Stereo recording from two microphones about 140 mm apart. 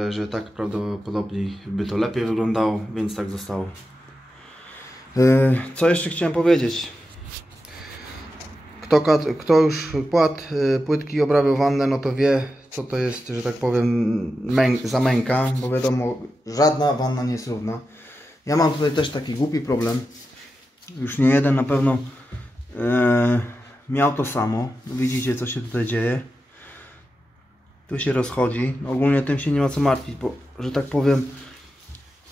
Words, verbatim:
że tak prawdopodobnie by to lepiej wyglądało, więc tak zostało. Co jeszcze chciałem powiedzieć? Kto, kto już kładł płytki, obrabiał wannę, no to wie, co to jest, że tak powiem, zamęka, bo wiadomo, żadna wanna nie jest równa. Ja mam tutaj też taki głupi problem. Już nie jeden na pewno e, miał to samo. Widzicie, co się tutaj dzieje. Tu się rozchodzi. Ogólnie tym się nie ma co martwić, bo, że tak powiem,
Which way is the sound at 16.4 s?
25° left (ahead or behind).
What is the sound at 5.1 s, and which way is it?
Speech, 20° left (ahead or behind).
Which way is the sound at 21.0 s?
15° left (ahead or behind).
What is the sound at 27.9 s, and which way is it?
Speech, 10° left (ahead or behind).